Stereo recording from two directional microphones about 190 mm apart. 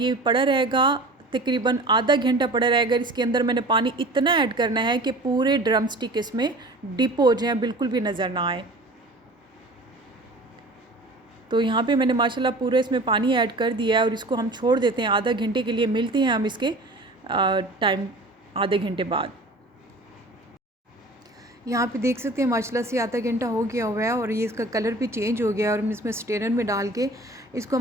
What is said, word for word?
ये पड़ा रहेगा तकरीबन आधा घंटा पड़ा रहेगा। इसके अंदर मैंने पानी इतना ऐड करना है कि पूरे ड्रम स्टिक इसमें डिप हो जाए, बिल्कुल भी नज़र ना आए। तो यहाँ पे मैंने माशाल्लाह पूरा इसमें पानी ऐड कर दिया है और इसको हम छोड़ देते हैं आधा घंटे के लिए। मिलते हैं हम इसके टाइम आधे घंटे बाद। यहाँ पे देख सकते हैं माशाल्लाह से आधा घंटा हो गया हुआ है और ये इसका कलर भी चेंज हो गया और हम इसमें स्टेनर में डाल के इसको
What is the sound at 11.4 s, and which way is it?
A woman's voice, 25° right (ahead or behind).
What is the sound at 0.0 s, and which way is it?
A woman's voice, 25° right (ahead or behind).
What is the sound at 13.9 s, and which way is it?
A woman's voice, 25° right (ahead or behind).